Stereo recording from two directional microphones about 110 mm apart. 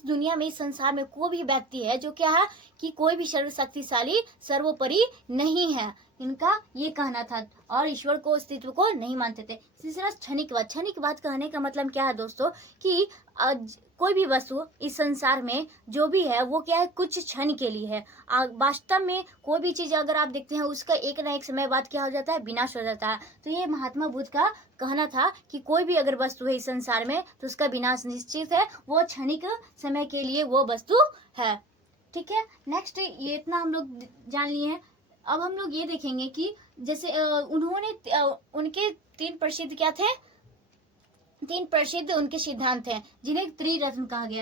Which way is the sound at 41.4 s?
55° right (ahead or behind).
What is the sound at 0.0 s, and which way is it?
A woman's voice, 45° right (ahead or behind).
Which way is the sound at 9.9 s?
30° right (ahead or behind).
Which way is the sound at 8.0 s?
50° right (ahead or behind).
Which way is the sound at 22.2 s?
20° right (ahead or behind).